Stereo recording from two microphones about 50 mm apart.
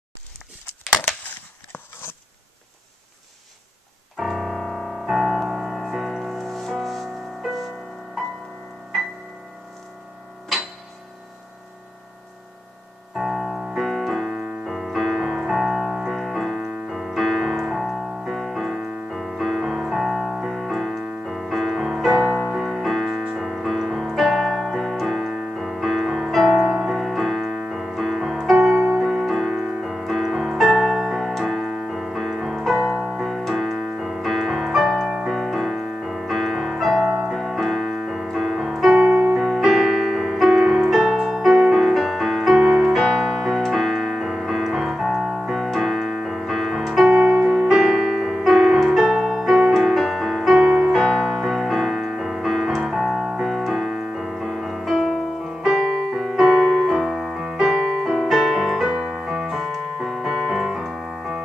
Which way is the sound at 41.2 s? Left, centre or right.
Centre.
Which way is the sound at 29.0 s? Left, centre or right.
Centre.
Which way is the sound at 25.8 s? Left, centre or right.
Centre.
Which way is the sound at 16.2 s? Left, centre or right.
Centre.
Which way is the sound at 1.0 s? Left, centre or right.
Left.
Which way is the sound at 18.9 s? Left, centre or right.
Centre.